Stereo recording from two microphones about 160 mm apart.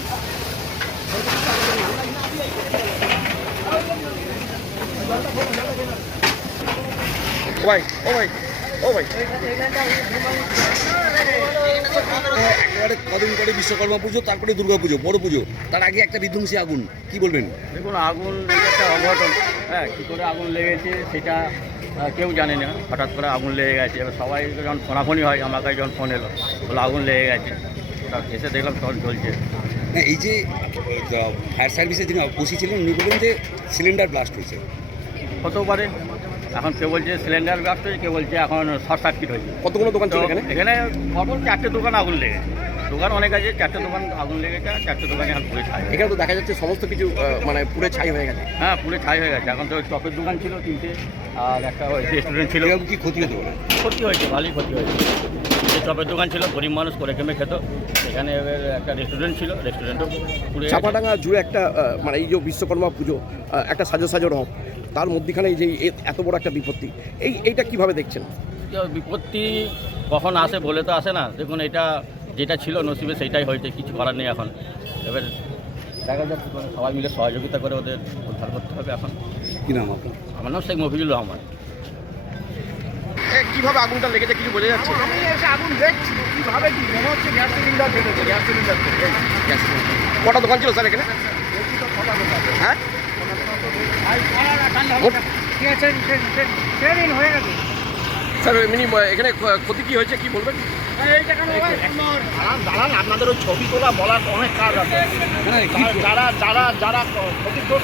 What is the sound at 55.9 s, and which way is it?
Speech, 5° right (ahead or behind).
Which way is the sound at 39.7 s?
5° left (ahead or behind).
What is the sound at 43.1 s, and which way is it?
Speech, 20° right (ahead or behind).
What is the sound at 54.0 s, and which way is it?
Speech, 10° right (ahead or behind).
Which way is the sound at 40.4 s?
20° right (ahead or behind).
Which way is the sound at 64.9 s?
20° left (ahead or behind).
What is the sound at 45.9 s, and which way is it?
A man's voice, 10° left (ahead or behind).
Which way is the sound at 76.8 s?
20° right (ahead or behind).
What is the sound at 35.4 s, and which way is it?
Speech, 20° right (ahead or behind).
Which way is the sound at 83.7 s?
20° right (ahead or behind).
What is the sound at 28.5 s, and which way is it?
Speech, 20° right (ahead or behind).